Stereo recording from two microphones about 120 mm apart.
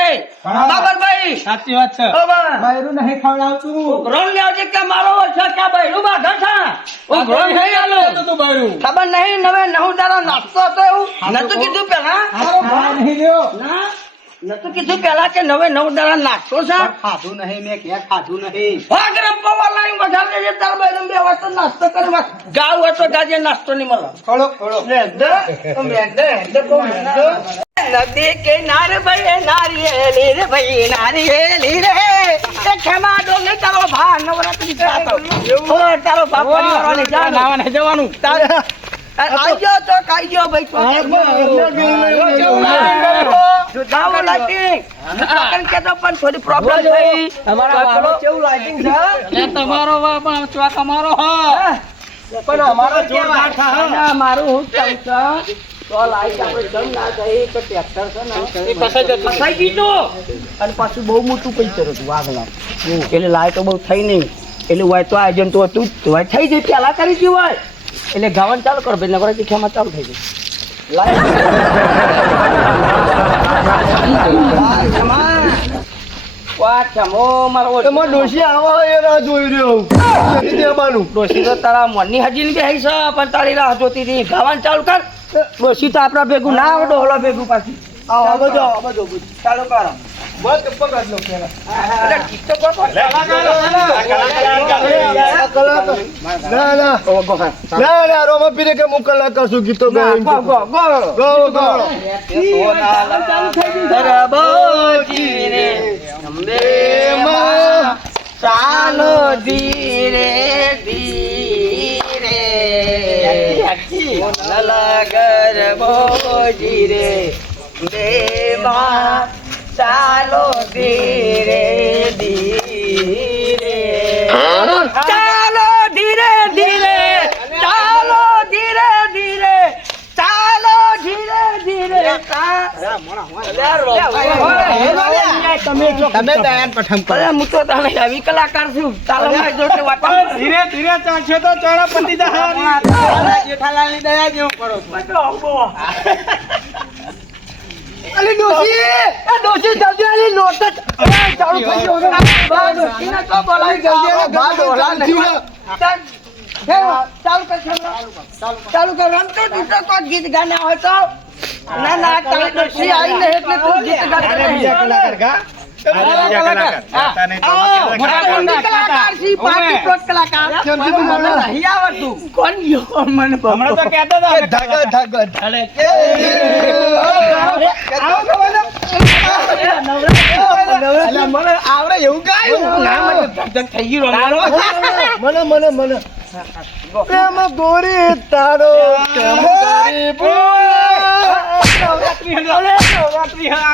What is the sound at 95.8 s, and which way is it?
Speech, 5° left (ahead or behind).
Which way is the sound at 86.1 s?
10° right (ahead or behind).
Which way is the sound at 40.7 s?
50° right (ahead or behind).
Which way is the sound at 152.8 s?
5° left (ahead or behind).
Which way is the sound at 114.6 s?
75° left (ahead or behind).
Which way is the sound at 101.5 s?
Centre (ahead or behind).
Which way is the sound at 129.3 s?
10° left (ahead or behind).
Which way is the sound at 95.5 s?
25° left (ahead or behind).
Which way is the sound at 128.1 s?
5° right (ahead or behind).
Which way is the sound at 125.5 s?
25° left (ahead or behind).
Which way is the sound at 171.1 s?
5° left (ahead or behind).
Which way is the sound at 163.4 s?
50° right (ahead or behind).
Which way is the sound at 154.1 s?
25° left (ahead or behind).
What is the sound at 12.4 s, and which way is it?
A man's voice, centre (ahead or behind).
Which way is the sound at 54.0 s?
5° left (ahead or behind).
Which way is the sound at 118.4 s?
15° left (ahead or behind).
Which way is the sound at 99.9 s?
15° right (ahead or behind).